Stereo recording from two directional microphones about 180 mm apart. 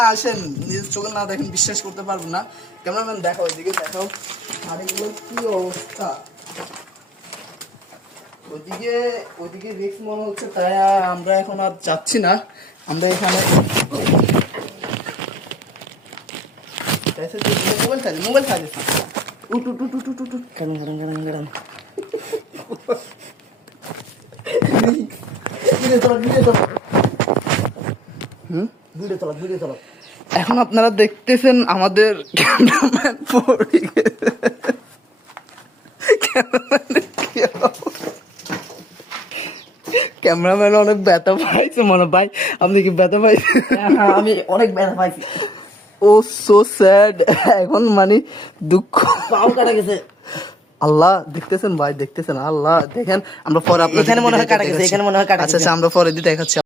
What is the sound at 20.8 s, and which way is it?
Speech, 40° right (ahead or behind).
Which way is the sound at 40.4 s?
10° left (ahead or behind).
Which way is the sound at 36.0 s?
15° left (ahead or behind).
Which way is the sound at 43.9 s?
20° left (ahead or behind).